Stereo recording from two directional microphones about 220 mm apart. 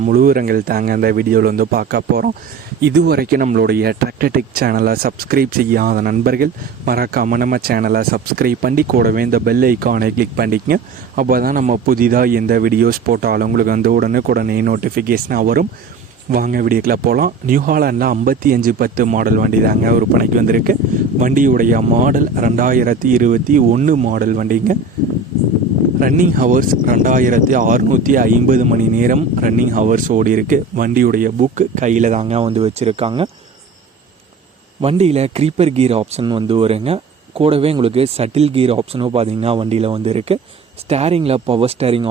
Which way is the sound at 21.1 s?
35° right (ahead or behind).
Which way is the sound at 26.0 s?
40° right (ahead or behind).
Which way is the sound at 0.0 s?
40° right (ahead or behind).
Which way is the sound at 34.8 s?
30° right (ahead or behind).